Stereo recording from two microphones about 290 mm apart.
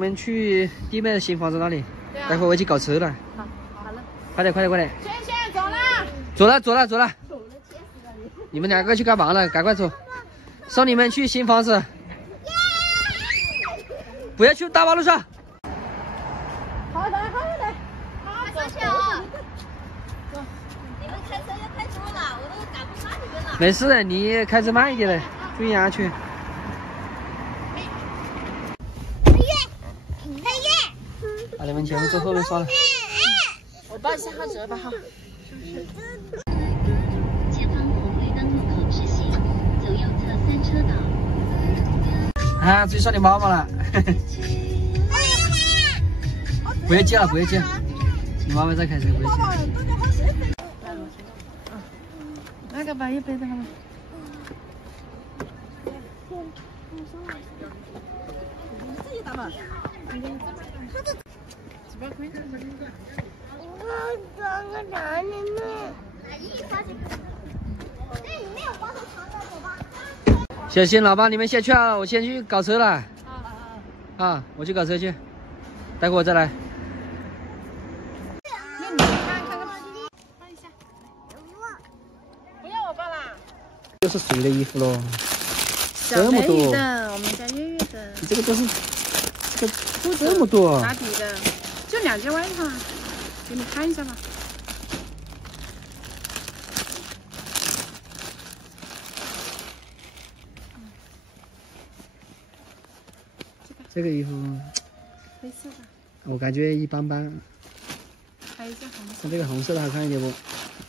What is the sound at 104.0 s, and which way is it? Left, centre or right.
Speech, centre.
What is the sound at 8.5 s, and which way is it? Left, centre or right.
Speech, centre.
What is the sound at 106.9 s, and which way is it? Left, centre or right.
Speech, right.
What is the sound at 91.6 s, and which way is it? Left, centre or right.
Rain, centre.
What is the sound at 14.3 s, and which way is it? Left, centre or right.
Speech, centre.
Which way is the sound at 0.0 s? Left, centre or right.
Centre.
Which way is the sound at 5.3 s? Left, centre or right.
Centre.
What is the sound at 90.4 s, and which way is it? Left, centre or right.
Speech, centre.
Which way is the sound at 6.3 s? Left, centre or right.
Centre.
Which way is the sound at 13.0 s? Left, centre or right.
Centre.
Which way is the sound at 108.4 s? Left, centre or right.
Centre.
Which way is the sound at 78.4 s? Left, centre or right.
Centre.